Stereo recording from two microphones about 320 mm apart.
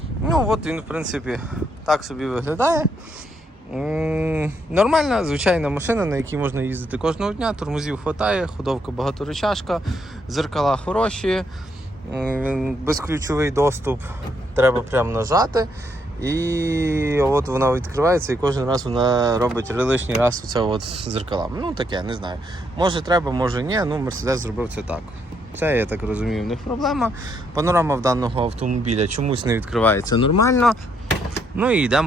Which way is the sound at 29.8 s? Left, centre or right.
Centre.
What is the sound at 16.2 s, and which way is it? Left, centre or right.
Speech, centre.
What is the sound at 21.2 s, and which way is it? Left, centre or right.
Speech, centre.